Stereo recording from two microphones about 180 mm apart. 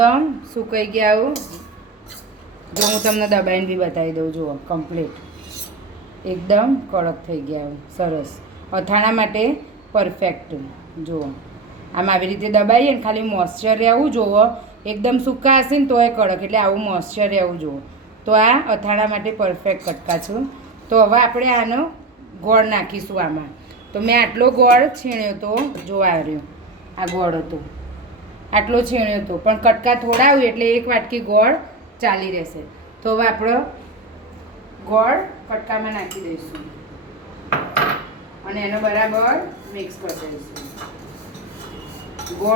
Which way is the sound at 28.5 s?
40° right (ahead or behind).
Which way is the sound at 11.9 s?
40° right (ahead or behind).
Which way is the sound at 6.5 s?
40° right (ahead or behind).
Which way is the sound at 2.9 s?
50° right (ahead or behind).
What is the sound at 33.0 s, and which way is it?
A woman's voice, 45° right (ahead or behind).